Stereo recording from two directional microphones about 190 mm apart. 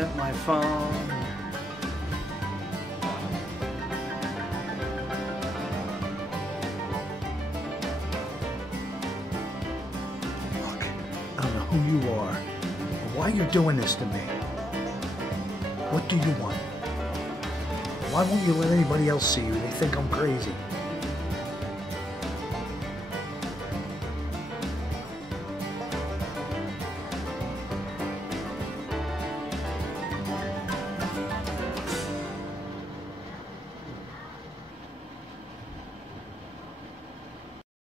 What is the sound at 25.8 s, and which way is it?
Music, centre (ahead or behind).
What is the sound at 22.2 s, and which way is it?
Music, centre (ahead or behind).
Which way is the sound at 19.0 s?
20° left (ahead or behind).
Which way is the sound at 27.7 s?
Centre (ahead or behind).